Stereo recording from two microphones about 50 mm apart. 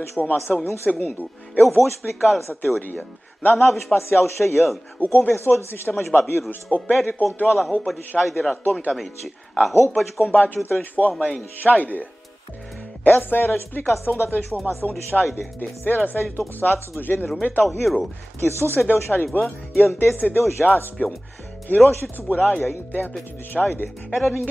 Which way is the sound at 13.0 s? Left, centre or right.
Left.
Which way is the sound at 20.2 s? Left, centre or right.
Left.